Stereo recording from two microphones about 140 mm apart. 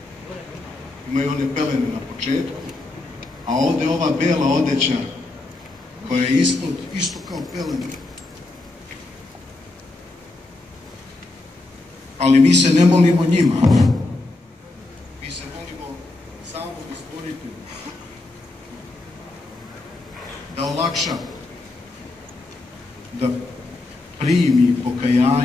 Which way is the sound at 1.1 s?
60° right (ahead or behind).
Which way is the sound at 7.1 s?
Centre (ahead or behind).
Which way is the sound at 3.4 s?
65° right (ahead or behind).